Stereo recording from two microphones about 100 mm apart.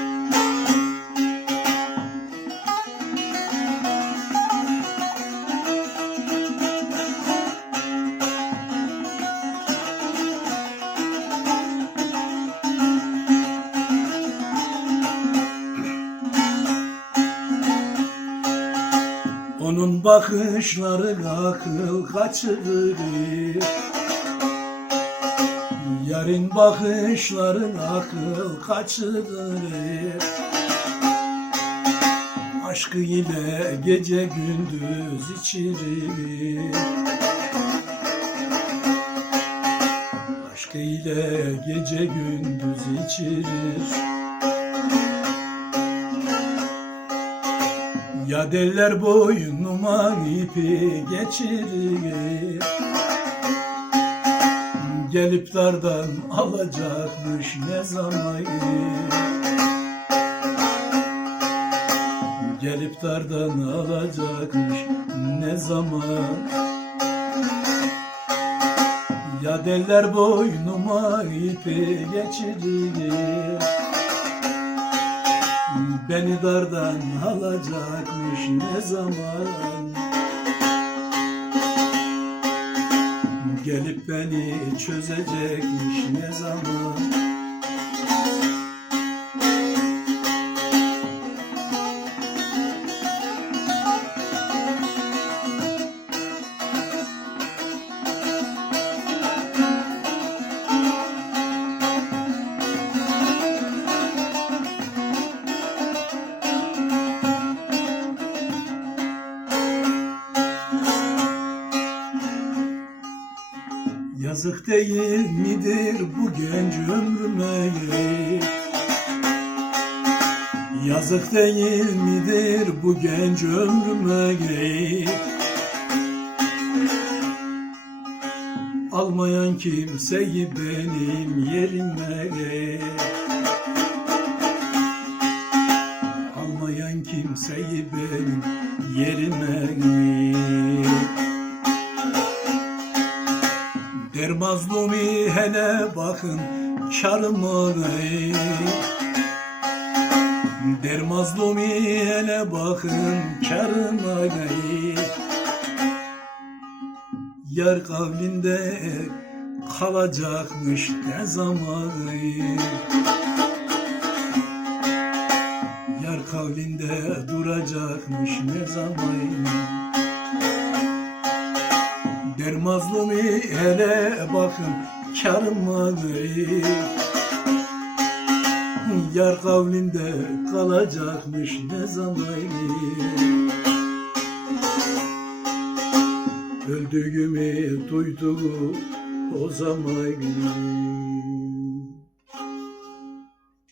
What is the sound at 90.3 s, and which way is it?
Music, 45° right (ahead or behind).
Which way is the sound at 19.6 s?
15° right (ahead or behind).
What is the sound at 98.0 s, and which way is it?
Music, 35° right (ahead or behind).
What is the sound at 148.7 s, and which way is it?
Music, 35° right (ahead or behind).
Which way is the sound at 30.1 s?
15° right (ahead or behind).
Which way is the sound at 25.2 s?
25° right (ahead or behind).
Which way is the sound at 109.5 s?
30° right (ahead or behind).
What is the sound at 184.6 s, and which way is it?
Music, 35° right (ahead or behind).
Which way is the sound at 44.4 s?
25° right (ahead or behind).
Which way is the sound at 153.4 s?
15° right (ahead or behind).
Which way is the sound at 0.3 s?
35° right (ahead or behind).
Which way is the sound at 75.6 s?
25° right (ahead or behind).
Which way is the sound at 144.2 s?
15° right (ahead or behind).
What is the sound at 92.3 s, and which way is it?
Music, 45° right (ahead or behind).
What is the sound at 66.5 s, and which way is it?
Music, 35° right (ahead or behind).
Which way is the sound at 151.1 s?
15° right (ahead or behind).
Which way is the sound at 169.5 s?
20° right (ahead or behind).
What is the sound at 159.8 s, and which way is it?
Music, 10° right (ahead or behind).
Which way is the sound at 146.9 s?
15° right (ahead or behind).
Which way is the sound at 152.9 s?
40° right (ahead or behind).